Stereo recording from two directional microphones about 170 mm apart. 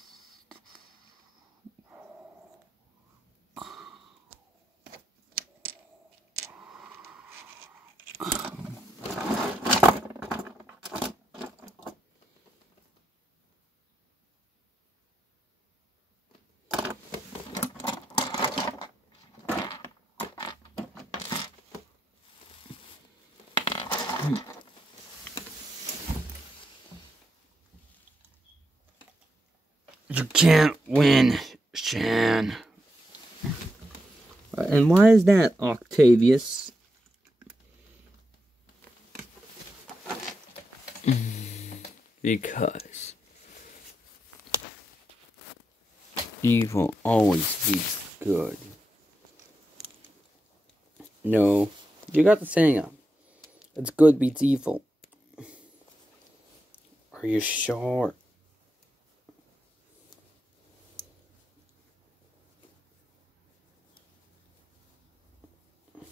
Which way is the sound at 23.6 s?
30° left (ahead or behind).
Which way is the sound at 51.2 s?
10° right (ahead or behind).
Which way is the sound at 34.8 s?
5° right (ahead or behind).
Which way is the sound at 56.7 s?
5° right (ahead or behind).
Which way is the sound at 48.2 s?
10° right (ahead or behind).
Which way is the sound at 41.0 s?
40° left (ahead or behind).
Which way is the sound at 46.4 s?
15° left (ahead or behind).